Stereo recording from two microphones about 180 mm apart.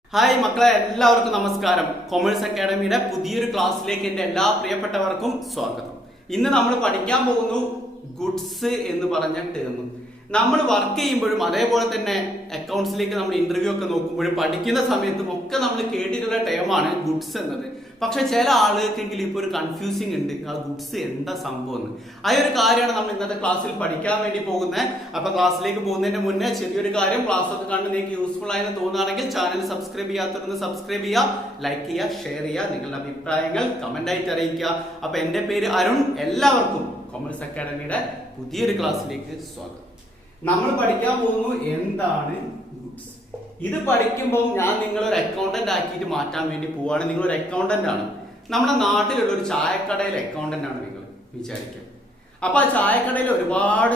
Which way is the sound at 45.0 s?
Centre (ahead or behind).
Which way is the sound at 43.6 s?
15° left (ahead or behind).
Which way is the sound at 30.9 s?
Centre (ahead or behind).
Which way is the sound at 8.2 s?
Centre (ahead or behind).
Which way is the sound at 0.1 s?
Centre (ahead or behind).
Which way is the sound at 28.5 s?
Centre (ahead or behind).